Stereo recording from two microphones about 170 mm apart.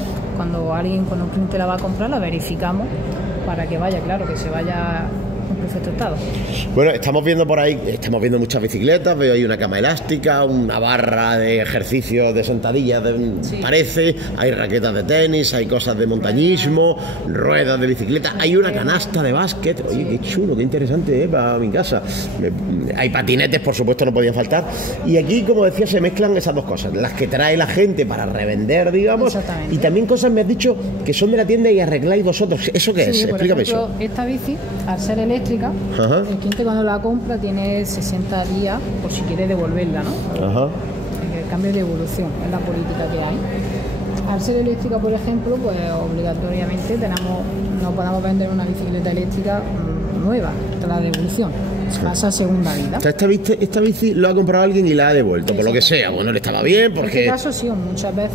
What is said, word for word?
Cuando alguien, cuando un cliente la va a comprar, la verificamos para que vaya, claro, que se vaya en perfecto estado. Bueno, estamos viendo por ahí, estamos viendo muchas bicicletas, veo ahí una cama elástica, una barra de ejercicio de sentadillas, de, sí. parece, hay raquetas de tenis, hay cosas de montañismo, ruedas de bicicleta, hay una canasta de básquet, oye, qué chulo, qué interesante, ¿eh? Para mi casa. Hay patinetes, por supuesto, no podían faltar. Y aquí, como decía, se mezclan esas dos cosas, las que trae la gente para revender, digamos, y también cosas, me has dicho, que son de la tienda y arregláis vosotros. ¿Eso qué sí, es? Explícame ejemplo, eso. Esta bici, al ser eléctrica, Ajá. el cliente cuando la compra tiene sesenta días por si quiere devolverla, ¿no? Ajá. El cambio de evolución es la política que hay. Al ser eléctrica, por ejemplo, pues obligatoriamente tenemos, no podemos vender una bicicleta eléctrica nueva, la devolución. Pasa a segunda vida. O sea, esta, bici, esta bici lo ha comprado alguien y la ha devuelto, por lo que sea. Bueno, le estaba bien, porque... En este caso sí, muchas veces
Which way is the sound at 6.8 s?
50° right (ahead or behind).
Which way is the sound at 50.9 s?
25° right (ahead or behind).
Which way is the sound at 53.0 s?
80° right.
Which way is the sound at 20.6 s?
90° right.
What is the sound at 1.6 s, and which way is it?
Speech, 15° right (ahead or behind).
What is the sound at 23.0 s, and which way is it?
A man's voice, 80° right.